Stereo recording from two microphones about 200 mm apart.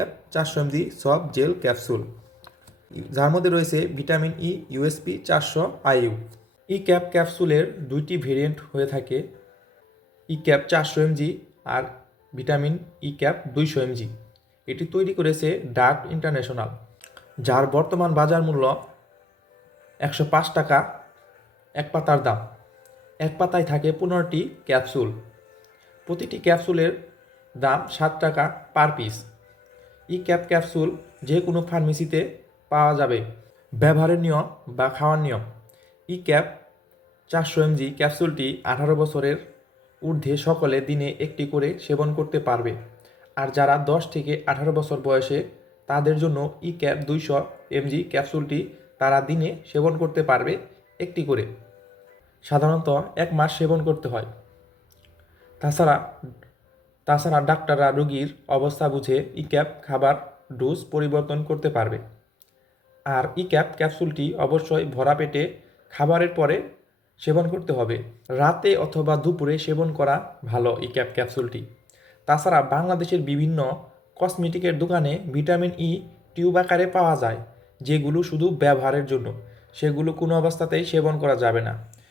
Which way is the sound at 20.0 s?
10° right (ahead or behind).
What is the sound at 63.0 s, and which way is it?
Speech, 5° right (ahead or behind).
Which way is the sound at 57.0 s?
5° right (ahead or behind).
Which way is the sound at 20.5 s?
10° right (ahead or behind).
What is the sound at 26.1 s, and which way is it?
Speech, 5° right (ahead or behind).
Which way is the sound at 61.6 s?
5° right (ahead or behind).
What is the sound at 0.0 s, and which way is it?
Speech, 15° right (ahead or behind).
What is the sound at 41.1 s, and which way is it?
Speech, 5° right (ahead or behind).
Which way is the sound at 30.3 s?
5° right (ahead or behind).